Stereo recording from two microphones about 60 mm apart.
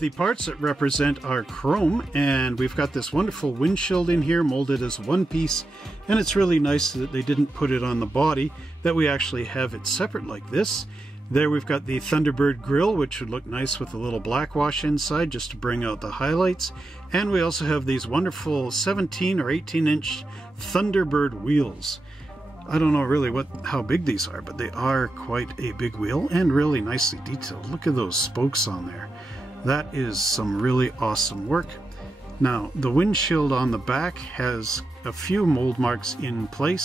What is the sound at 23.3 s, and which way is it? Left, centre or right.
Speech, centre.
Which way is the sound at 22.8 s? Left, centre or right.
Left.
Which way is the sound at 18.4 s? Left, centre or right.
Centre.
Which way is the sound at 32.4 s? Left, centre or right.
Centre.